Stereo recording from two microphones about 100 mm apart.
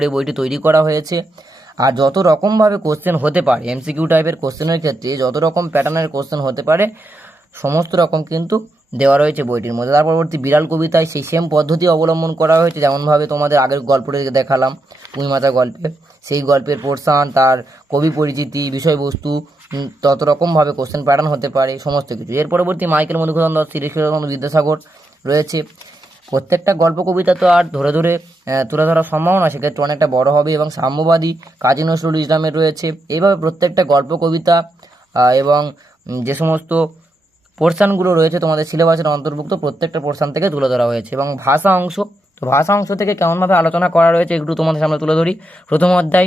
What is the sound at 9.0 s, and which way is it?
Speech, 10° right (ahead or behind).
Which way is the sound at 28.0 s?
25° right (ahead or behind).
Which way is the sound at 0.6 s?
30° right (ahead or behind).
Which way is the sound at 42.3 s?
30° left (ahead or behind).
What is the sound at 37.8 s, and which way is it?
Speech, 25° right (ahead or behind).